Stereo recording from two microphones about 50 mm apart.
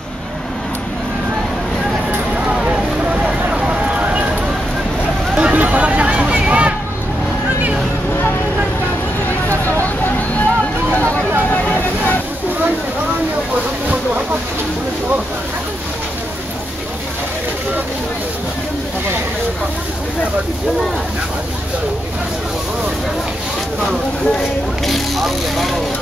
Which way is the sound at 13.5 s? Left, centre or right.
Right.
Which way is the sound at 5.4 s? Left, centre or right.
Right.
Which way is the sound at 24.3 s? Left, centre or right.
Centre.